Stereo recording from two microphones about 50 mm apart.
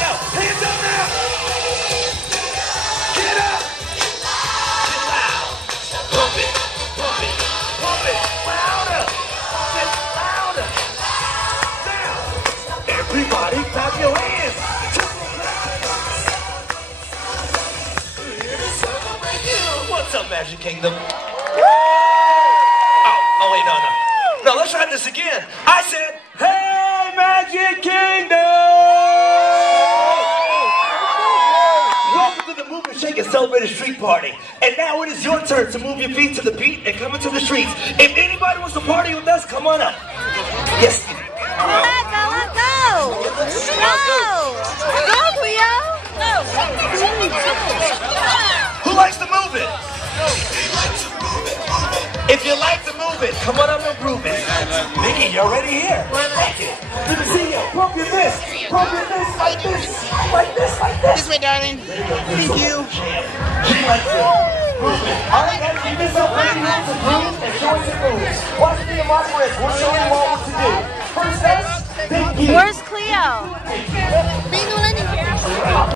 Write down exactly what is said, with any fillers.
Hands up now! Get up! Get loud! Pump it! Pump it! Pump it! Louder! Pump it! Louder! Now! Everybody clap your hands! What's up, Magic Kingdom? Oh, oh wait, no, no. No, let's try this again. I said, hey, Magic Kingdom! Welcome to the Move and Shake and Celebrate a Street Party. And now it is your turn to move your feet to the beat and come into the streets. If anybody wants to party with us, come on up. Yes. Go, go, go! Go! Go, Leo! Who likes to move it? If you like to move it, come on up and prove it. Mickey, you're already here. Take it. Let me see you. Pump your fist. Pump your fist like this. Like this, like this. This way, darling. Thank you. She likes it. Prove it. All right, guys, keep this up. Ready to prove and show us your moves. Watch me and watch Chris. We'll show you all what to do. First steps, big key. Where's Cleo?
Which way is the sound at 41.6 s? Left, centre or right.
Right.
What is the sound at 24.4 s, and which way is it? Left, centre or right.
A man's voice, left.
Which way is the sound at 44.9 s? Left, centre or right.
Centre.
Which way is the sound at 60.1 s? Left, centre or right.
Left.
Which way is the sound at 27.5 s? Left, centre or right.
Left.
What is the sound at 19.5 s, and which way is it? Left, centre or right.
Music, left.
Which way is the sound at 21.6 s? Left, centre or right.
Centre.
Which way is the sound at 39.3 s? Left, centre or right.
Left.